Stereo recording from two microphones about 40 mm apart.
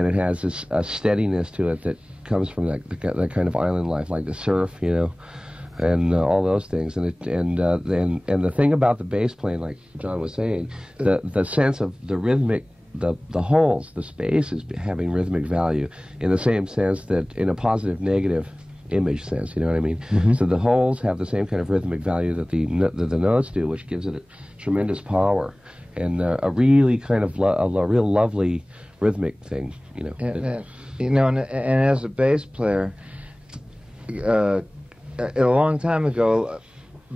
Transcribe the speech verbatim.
And it has this a steadiness to it that comes from that that kind of island life, like the surf, you know, and uh, all those things. And it, and uh, and and the thing about the bass playing, like John was saying, the the sense of the rhythmic, the the holes, the spaces having rhythmic value in the same sense that in a positive negative image sense, you know what I mean? Mm-hmm. So the holes have the same kind of rhythmic value that the that the notes do, which gives it a tremendous power and uh, a really kind of lo a, a real lovely rhythmic thing, you know. And, and, you know, and, and as a bass player, uh, a long time ago,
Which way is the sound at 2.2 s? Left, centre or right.
Right.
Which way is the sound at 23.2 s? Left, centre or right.
Right.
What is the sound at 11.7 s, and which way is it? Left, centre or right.
Speech, right.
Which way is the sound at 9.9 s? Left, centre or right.
Right.